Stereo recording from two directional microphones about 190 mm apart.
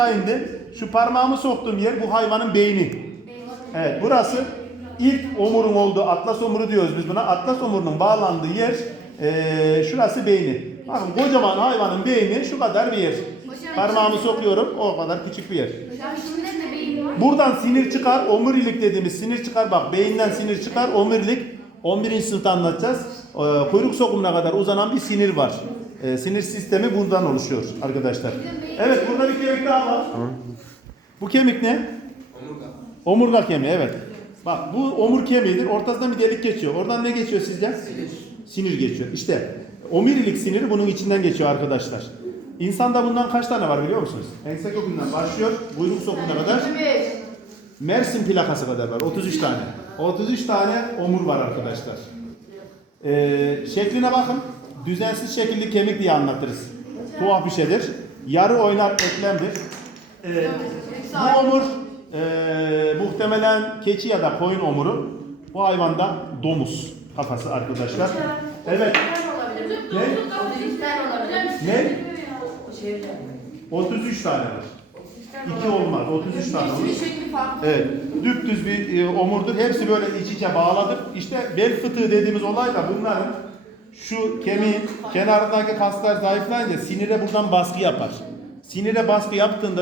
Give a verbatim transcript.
indim. Şu parmağımı soktuğum yer bu hayvanın beyni. Evet, burası ilk omurun olduğu, atlas omuru diyoruz biz buna. Atlas omurunun bağlandığı yer, e, şurası beyni. Bakın kocaman hayvanın beyni şu kadar bir yer. Parmağımı sokuyorum, o kadar küçük bir yer. Buradan sinir çıkar, omurilik dediğimiz sinir çıkar. Bak beyninden sinir çıkar, omurilik. on birinci sınıfta anlatacağız. E, kuyruk sokumuna kadar uzanan bir sinir var. E, sinir sistemi buradan oluşuyor arkadaşlar. Evet, burada bir kemik daha var. Bu kemik ne? Omurga. Omurga kemiği, evet. Bak bu omur kemiğidir. Ortasından bir delik geçiyor. Oradan ne geçiyor sizce? Sinir. Sinir geçiyor. İşte omurilik siniri bunun içinden geçiyor arkadaşlar. İnsanda bundan kaç tane var biliyor musunuz? Ense kökünden başlıyor. Kuyruk sokumuna kadar. Mersin plakası kadar var. otuz üç tane. otuz üç tane omur var arkadaşlar. Ee, şekline bakın. Düzensiz şekilli kemik diye anlatırız. Tuhaf bir şeydir. Yarı oynar eklemdir. Ee, bu omur e, muhtemelen keçi ya da koyun omuru. Bu hayvanda domuz kafası arkadaşlar. Evet. Ne? Ne? otuz üç tane var. iki olmaz. otuz üç tane olur. Evet. Düptüz bir e, omurdur. Hepsi böyle iç içe bağlıdır. İşte bel fıtığı dediğimiz olay da bunların şu kemiğin kenarındaki kaslar zayıflayınca sinire buradan baskı yapar. Sinire baskı yaptığında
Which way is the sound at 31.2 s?
25° left (ahead or behind).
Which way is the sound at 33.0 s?
35° left (ahead or behind).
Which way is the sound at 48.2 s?
30° left (ahead or behind).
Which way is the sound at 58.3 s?
25° left (ahead or behind).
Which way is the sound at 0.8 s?
25° left (ahead or behind).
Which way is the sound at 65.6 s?
30° left (ahead or behind).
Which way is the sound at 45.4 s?
20° left (ahead or behind).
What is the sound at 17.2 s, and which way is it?
A man's voice, 25° left (ahead or behind).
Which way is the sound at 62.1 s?
25° left (ahead or behind).